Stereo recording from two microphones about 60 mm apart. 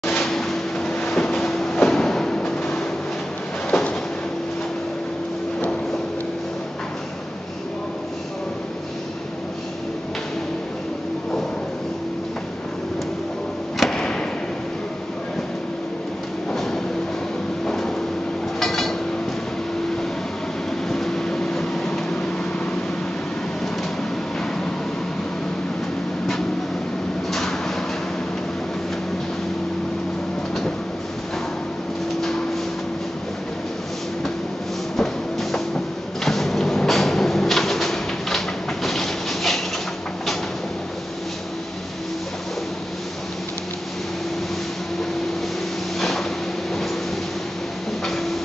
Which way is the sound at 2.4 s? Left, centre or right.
Centre.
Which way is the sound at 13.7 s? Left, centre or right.
Centre.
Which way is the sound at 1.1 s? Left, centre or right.
Centre.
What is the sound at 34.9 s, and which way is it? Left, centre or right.
Music, centre.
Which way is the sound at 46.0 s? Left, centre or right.
Centre.